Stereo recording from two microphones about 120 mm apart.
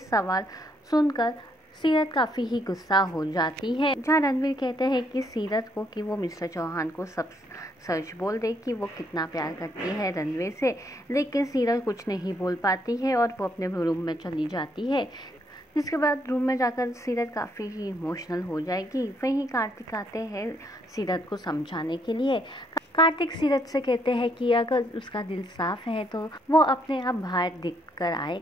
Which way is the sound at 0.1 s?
30° left (ahead or behind).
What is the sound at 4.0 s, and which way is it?
A woman's voice, 30° left (ahead or behind).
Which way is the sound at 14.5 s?
40° left (ahead or behind).